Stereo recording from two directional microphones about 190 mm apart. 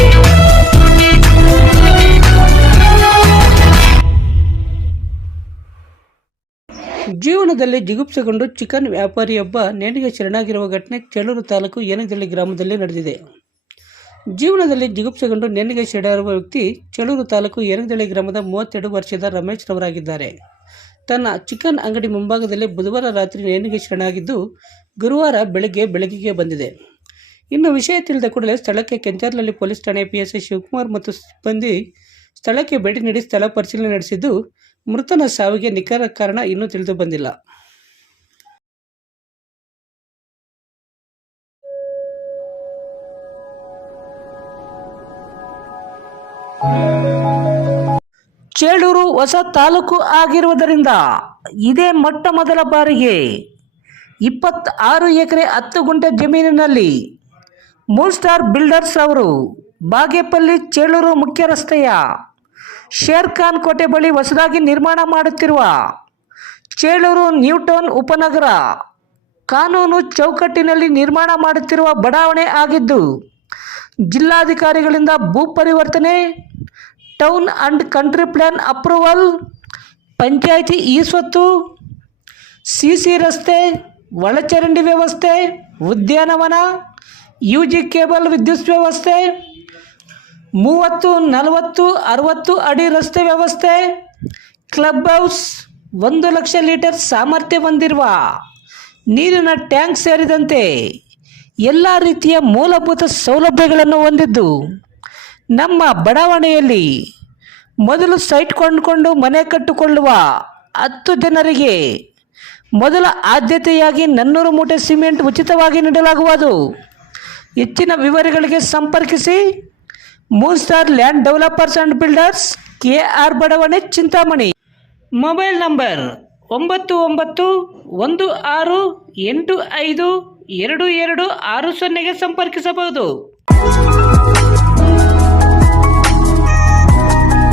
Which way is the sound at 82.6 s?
45° right (ahead or behind).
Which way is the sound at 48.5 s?
50° right (ahead or behind).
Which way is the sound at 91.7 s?
50° right (ahead or behind).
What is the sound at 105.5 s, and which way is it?
Speech, 55° right (ahead or behind).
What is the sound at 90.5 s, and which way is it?
A man's voice, 50° right (ahead or behind).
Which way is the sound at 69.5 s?
50° right (ahead or behind).